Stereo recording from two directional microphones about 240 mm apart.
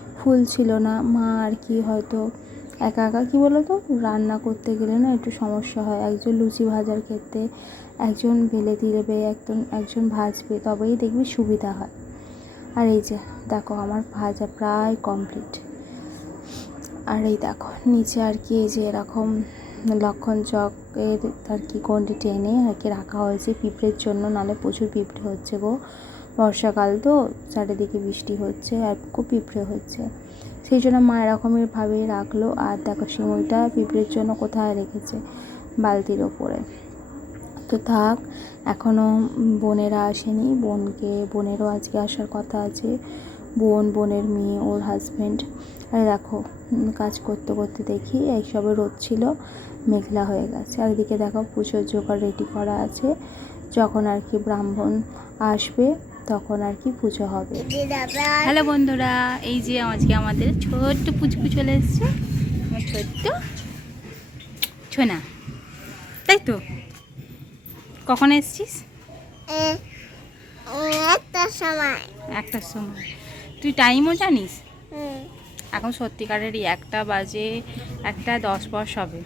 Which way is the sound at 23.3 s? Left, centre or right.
Centre.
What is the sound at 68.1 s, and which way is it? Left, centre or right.
A woman's voice, centre.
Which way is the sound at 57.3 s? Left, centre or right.
Centre.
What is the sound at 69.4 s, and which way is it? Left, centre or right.
A child's voice, centre.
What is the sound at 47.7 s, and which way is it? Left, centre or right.
A woman's voice, centre.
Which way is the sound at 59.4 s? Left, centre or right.
Centre.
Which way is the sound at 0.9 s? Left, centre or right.
Centre.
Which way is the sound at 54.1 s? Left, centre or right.
Centre.